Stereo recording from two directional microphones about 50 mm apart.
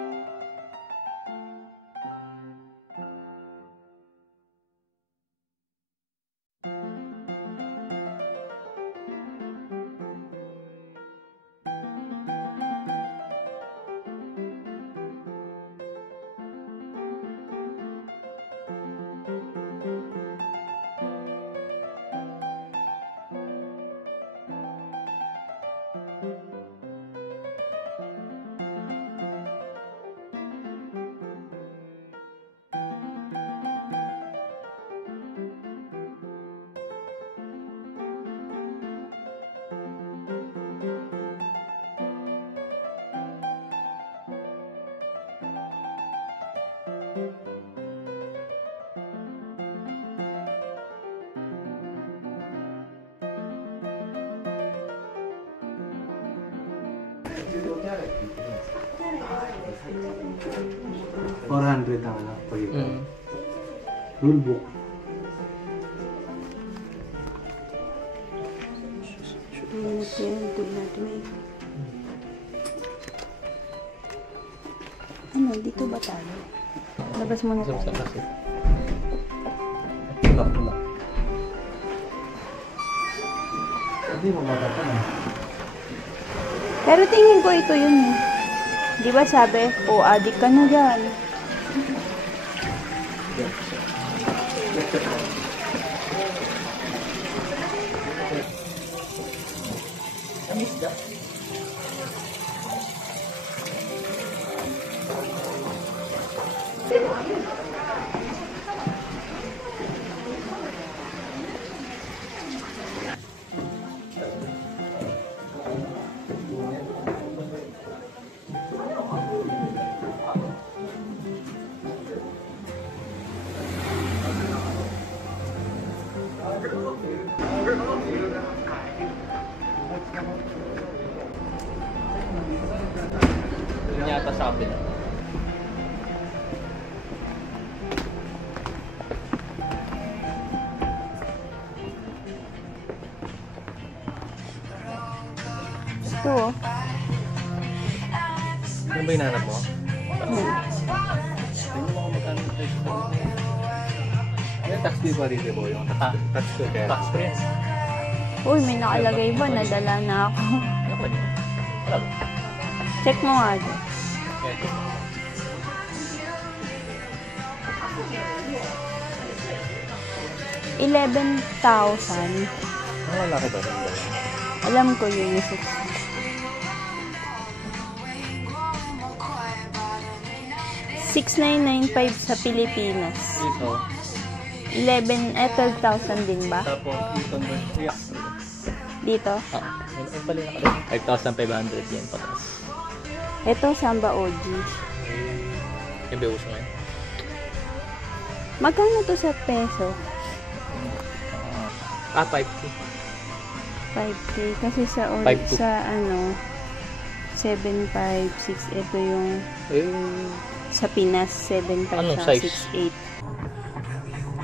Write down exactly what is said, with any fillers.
four hundred ang ano, mm. Rule book. Ano, dito ba tayo? Labas muna tayo. Pula-pula. Hindi mo magata na. Pero tingin ko ito yun eh. Di ba sabi, o oh, adik ka na dyan. Amis ka? Yata sabi na. Ito. Ano ba hinanap mo? Hmm. Hindi mo ako magkano tax ko. Yung tax free ba rin po? Yung tax free. Tax free. Uy, may nakalagay ba? Nadala na ako. Wala ba? Check mo nga ito. eleven thousand. Ang malaki ba? Alam ko yun yung six. six nine nine five sa Pilipinas. Ito? eleven, eh, twelve thousand din ba? Tapos, dito ba? Dito? Ah, yung pala nakalagay. five thousand five hundred yan patas. Ito, Samba O G. Yung biuso ngayon? Magkano to sa peso? Ah, five K. five K. Kasi sa, five sa ano, seven five six. Ito yung eh, sa Pinas, seven five six eight.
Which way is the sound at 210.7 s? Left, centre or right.
Left.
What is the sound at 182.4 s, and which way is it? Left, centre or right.
A woman's voice, left.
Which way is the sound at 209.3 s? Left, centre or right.
Centre.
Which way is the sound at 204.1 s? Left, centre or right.
Centre.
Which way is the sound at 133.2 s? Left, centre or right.
Centre.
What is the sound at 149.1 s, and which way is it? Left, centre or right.
Speech, centre.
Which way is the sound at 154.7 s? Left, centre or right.
Centre.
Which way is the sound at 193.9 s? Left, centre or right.
Left.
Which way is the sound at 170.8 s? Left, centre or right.
Left.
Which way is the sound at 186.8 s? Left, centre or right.
Centre.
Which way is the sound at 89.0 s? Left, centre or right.
Left.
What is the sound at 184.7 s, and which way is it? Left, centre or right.
Speech, left.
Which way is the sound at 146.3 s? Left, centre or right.
Left.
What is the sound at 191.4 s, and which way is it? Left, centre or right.
Music, centre.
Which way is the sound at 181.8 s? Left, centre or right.
Left.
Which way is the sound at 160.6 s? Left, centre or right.
Left.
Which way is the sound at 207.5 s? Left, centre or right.
Left.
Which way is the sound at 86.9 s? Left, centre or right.
Left.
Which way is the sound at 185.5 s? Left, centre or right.
Left.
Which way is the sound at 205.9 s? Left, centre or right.
Centre.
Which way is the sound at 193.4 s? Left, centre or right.
Left.